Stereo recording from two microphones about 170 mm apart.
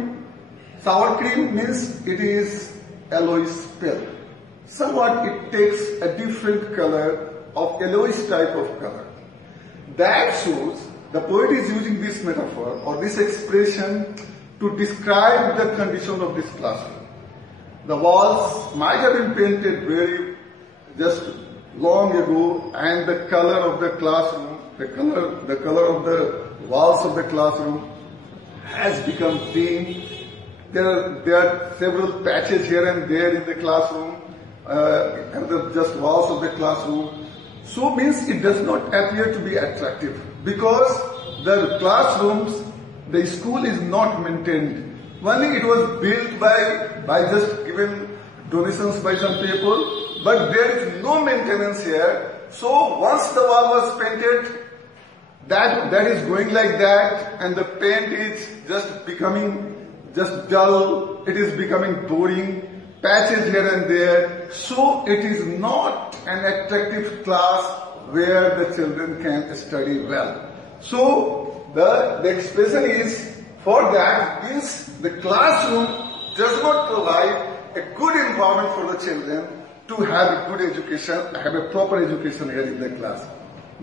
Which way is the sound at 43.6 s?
5° right (ahead or behind).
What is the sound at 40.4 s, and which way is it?
A man's voice, 20° right (ahead or behind).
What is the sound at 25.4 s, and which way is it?
A man's voice, 15° right (ahead or behind).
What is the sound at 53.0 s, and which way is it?
A man's voice, 15° right (ahead or behind).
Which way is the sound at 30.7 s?
10° right (ahead or behind).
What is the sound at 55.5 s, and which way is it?
A man's voice, centre (ahead or behind).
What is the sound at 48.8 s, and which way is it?
A man's voice, centre (ahead or behind).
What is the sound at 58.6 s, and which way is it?
A man's voice, 15° right (ahead or behind).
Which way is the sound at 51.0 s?
10° right (ahead or behind).